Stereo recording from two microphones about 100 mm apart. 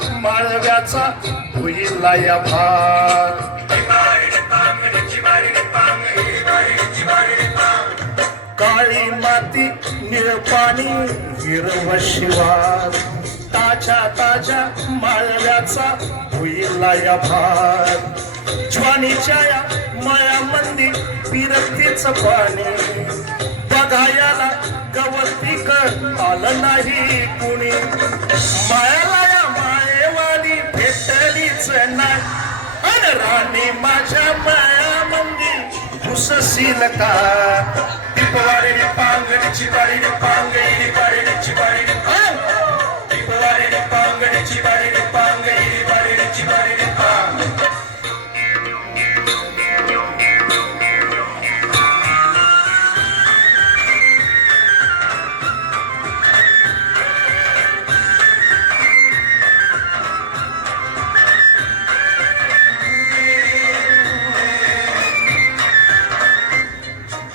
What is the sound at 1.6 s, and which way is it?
Music, 50° right (ahead or behind).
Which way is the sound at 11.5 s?
70° right (ahead or behind).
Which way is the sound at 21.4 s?
75° right (ahead or behind).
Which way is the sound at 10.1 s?
70° right (ahead or behind).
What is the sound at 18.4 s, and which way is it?
Speech, 90° right.